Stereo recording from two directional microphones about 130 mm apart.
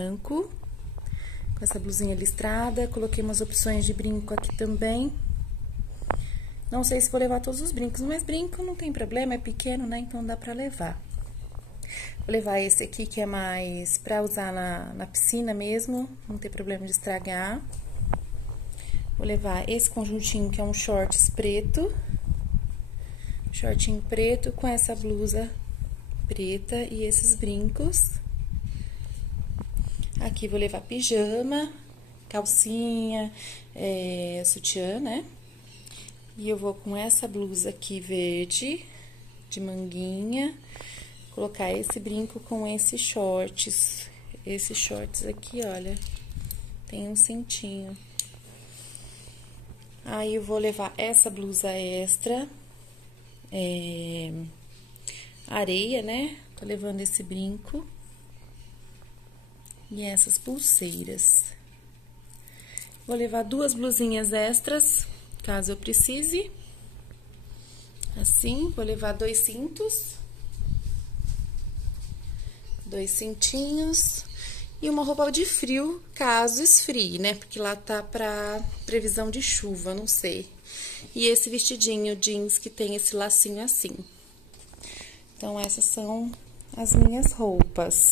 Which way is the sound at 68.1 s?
35° left (ahead or behind).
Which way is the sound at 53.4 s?
40° left (ahead or behind).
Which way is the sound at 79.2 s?
20° left (ahead or behind).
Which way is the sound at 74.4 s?
20° left (ahead or behind).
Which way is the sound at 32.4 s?
25° left (ahead or behind).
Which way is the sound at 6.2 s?
30° left (ahead or behind).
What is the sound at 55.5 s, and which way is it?
A woman's voice, 40° left (ahead or behind).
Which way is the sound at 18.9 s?
30° left (ahead or behind).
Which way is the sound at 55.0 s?
45° left (ahead or behind).